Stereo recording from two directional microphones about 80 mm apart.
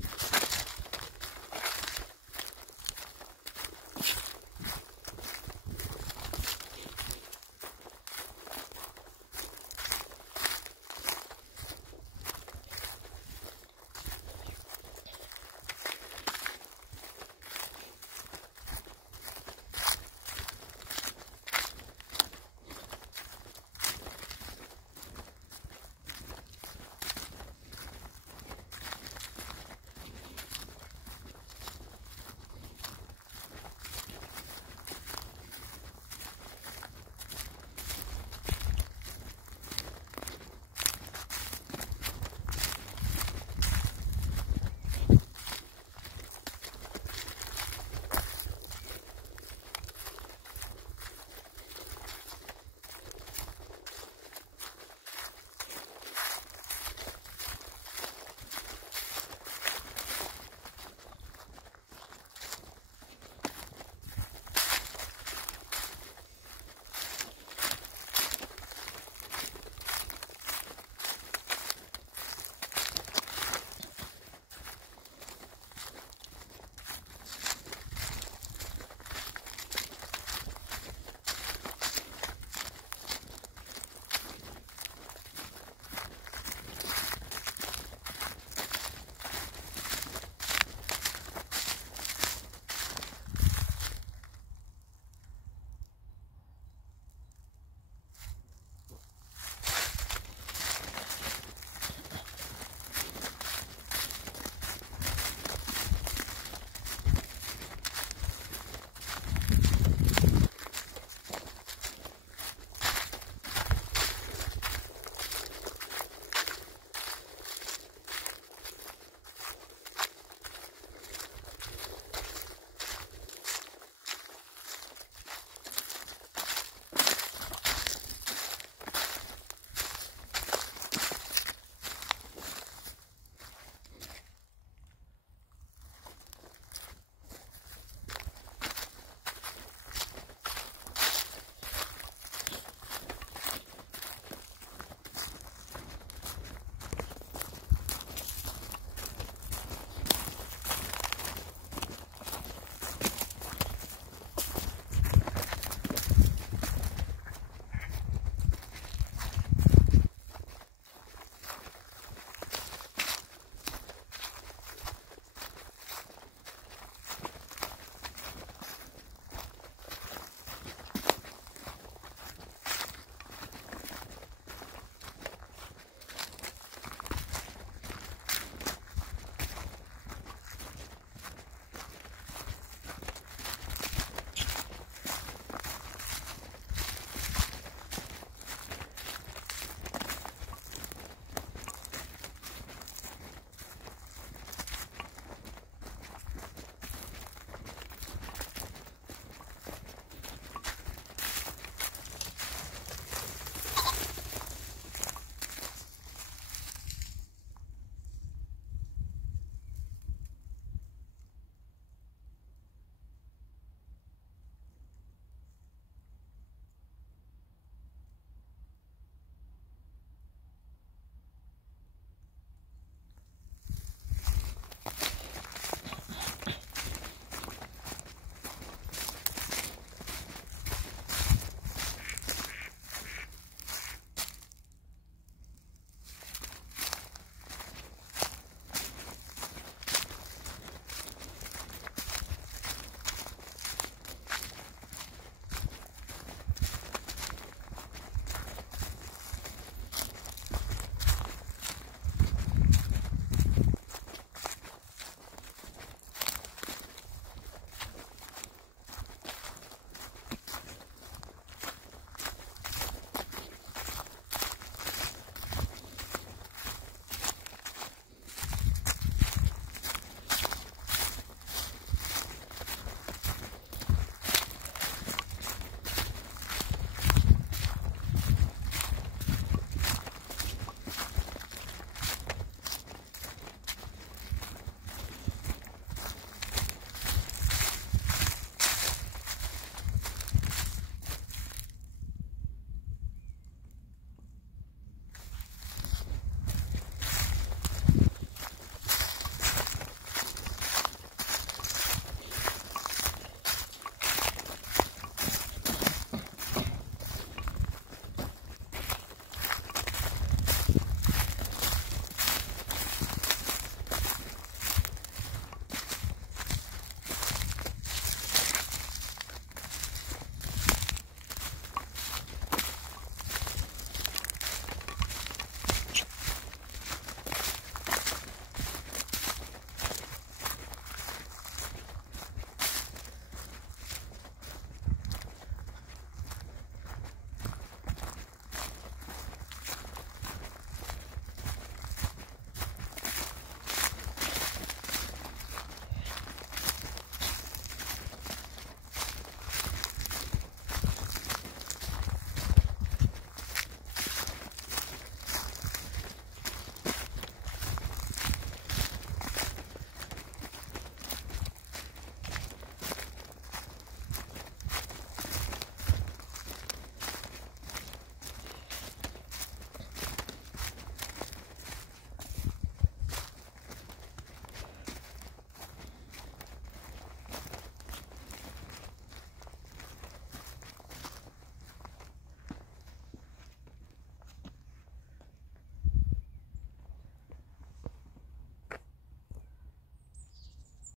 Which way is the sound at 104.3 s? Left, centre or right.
Left.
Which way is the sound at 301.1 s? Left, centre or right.
Left.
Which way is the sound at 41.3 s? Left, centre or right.
Left.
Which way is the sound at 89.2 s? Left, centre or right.
Left.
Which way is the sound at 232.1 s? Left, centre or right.
Left.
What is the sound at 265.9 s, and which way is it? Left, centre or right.
Walk, left.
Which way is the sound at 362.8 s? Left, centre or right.
Centre.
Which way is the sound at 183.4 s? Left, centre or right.
Centre.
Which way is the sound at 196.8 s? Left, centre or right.
Centre.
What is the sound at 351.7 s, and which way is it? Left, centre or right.
Walk, left.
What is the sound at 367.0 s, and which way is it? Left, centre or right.
Walk, left.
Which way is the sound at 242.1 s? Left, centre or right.
Centre.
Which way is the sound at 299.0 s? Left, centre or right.
Left.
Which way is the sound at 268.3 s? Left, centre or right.
Centre.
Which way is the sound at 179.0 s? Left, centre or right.
Centre.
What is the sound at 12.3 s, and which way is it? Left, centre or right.
Walk, left.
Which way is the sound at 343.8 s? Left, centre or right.
Left.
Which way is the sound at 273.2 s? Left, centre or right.
Left.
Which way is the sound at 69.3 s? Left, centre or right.
Left.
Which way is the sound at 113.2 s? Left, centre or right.
Centre.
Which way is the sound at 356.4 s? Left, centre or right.
Left.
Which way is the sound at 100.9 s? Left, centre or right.
Left.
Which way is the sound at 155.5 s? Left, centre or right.
Centre.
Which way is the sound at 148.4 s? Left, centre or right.
Left.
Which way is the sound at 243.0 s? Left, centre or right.
Left.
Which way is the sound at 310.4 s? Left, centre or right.
Left.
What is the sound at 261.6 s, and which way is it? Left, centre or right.
Walk, left.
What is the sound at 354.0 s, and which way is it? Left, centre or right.
Walk, left.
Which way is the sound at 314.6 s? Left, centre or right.
Left.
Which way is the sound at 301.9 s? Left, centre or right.
Left.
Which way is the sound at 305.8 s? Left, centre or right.
Left.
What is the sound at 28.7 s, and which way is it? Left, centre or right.
Walk, left.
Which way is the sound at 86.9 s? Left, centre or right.
Left.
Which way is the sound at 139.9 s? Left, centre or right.
Centre.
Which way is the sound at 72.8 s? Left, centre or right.
Centre.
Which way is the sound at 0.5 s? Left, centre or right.
Centre.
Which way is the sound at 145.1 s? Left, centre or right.
Left.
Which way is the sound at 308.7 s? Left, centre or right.
Left.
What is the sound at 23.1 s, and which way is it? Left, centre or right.
Walk, left.